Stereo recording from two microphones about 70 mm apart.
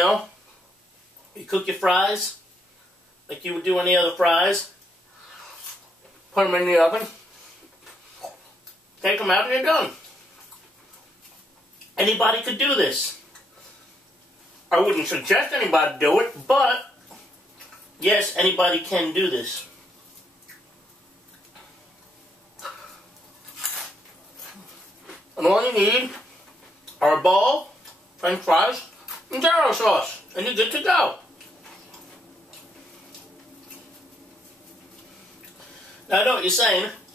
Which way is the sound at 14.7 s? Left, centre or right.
Centre.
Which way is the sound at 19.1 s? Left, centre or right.
Centre.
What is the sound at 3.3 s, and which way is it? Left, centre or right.
Speech, centre.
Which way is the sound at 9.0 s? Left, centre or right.
Centre.